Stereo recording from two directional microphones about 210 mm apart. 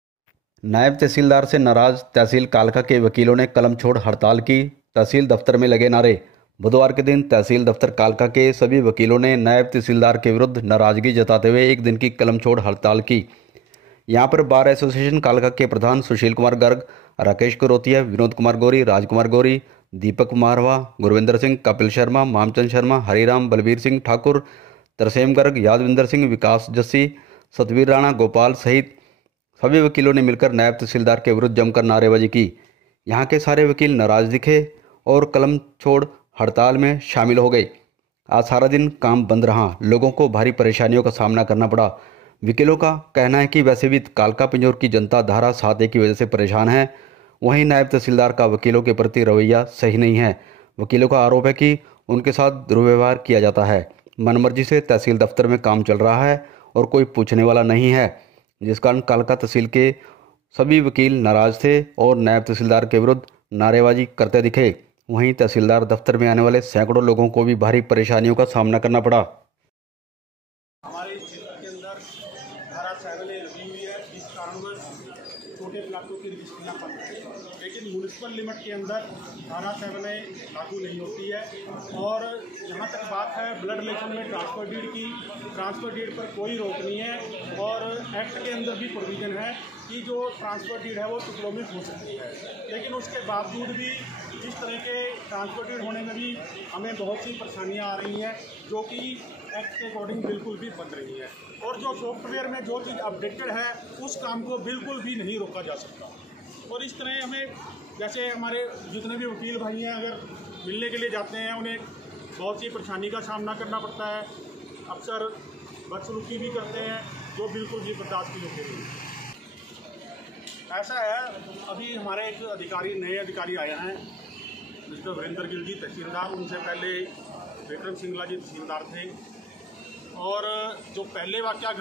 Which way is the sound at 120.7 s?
15° left (ahead or behind).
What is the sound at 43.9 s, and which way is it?
A man's voice, 35° right (ahead or behind).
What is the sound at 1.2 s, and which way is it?
Speech, 55° right (ahead or behind).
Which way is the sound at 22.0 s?
35° right (ahead or behind).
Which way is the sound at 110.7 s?
5° left (ahead or behind).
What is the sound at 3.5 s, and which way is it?
Speech, 55° right (ahead or behind).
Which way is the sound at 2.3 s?
35° right (ahead or behind).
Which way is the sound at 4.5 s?
30° right (ahead or behind).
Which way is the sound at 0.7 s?
35° right (ahead or behind).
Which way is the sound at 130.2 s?
20° left (ahead or behind).